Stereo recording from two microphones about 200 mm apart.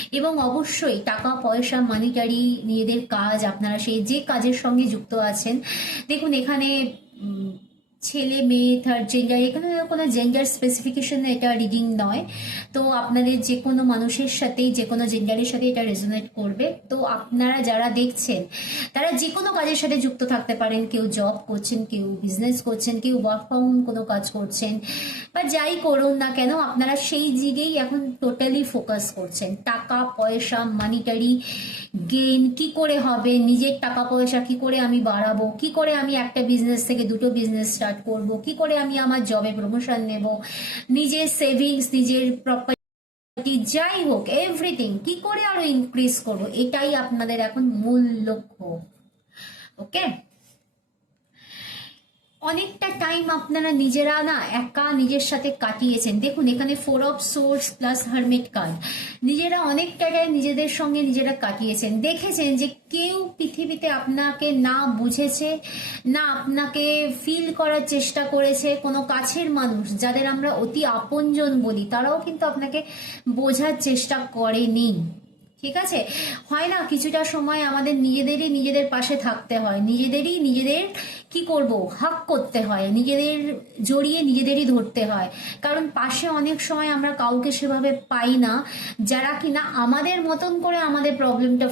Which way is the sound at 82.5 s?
45° left (ahead or behind).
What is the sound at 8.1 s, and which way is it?
A woman's voice, 45° left (ahead or behind).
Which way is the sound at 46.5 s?
45° left (ahead or behind).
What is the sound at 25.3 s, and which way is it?
A woman's voice, 50° left (ahead or behind).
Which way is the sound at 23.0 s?
45° left (ahead or behind).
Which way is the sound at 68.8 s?
50° left (ahead or behind).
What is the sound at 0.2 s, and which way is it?
A woman's voice, 45° left (ahead or behind).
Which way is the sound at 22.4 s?
50° left (ahead or behind).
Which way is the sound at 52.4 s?
45° left (ahead or behind).